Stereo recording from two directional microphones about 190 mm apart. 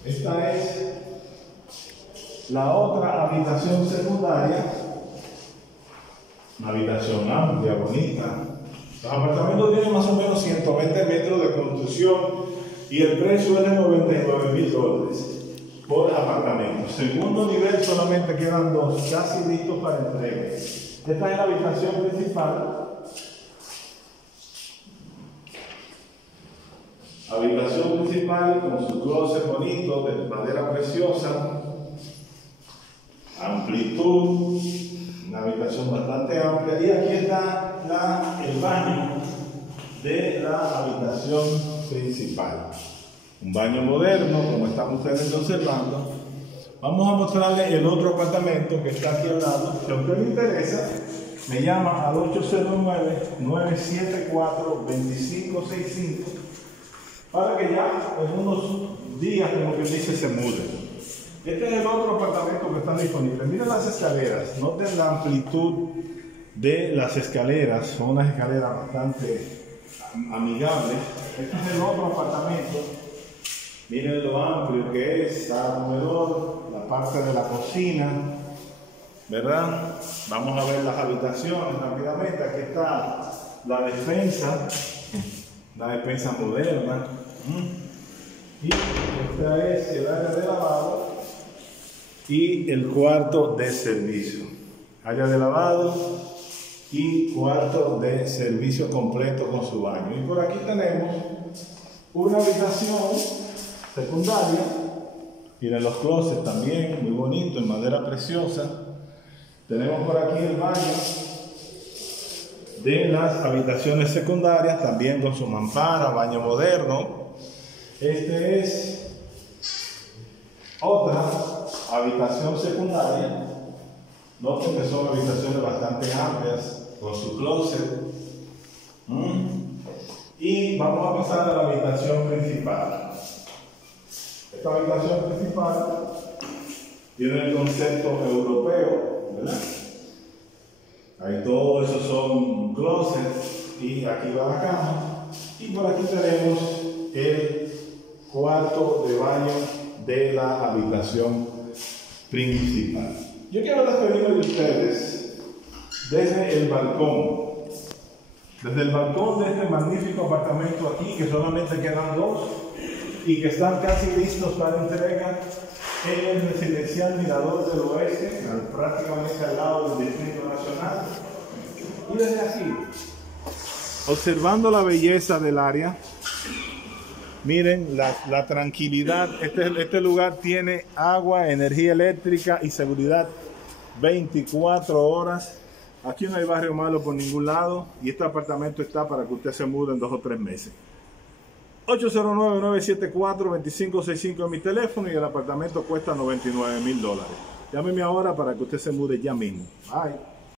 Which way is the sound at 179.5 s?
10° left (ahead or behind).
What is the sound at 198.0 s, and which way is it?
A man's voice, 10° right (ahead or behind).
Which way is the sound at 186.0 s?
15° right (ahead or behind).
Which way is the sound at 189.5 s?
15° right (ahead or behind).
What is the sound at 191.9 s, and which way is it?
A man's voice, 10° right (ahead or behind).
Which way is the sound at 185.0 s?
5° left (ahead or behind).